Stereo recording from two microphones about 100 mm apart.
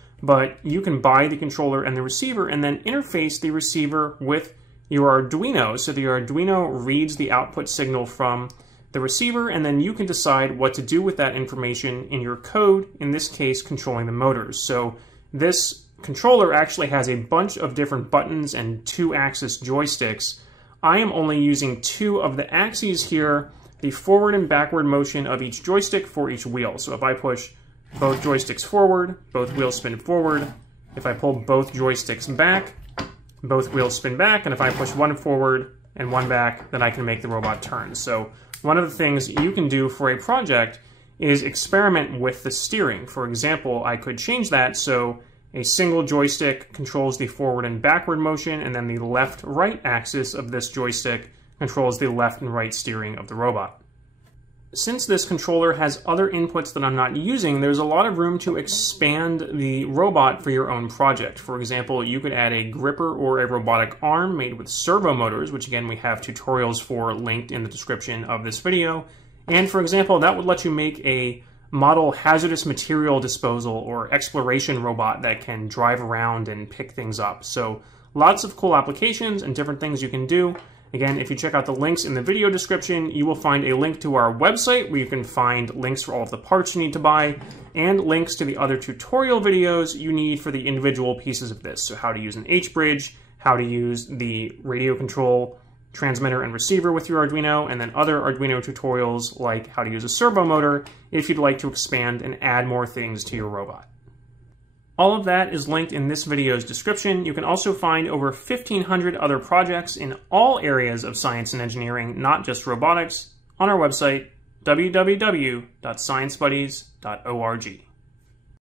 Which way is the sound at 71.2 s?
40° right (ahead or behind).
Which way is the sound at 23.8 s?
35° right (ahead or behind).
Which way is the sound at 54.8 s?
35° right (ahead or behind).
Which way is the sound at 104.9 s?
20° right (ahead or behind).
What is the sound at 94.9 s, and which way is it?
A man's voice, 30° right (ahead or behind).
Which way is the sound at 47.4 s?
35° right (ahead or behind).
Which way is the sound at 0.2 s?
35° right (ahead or behind).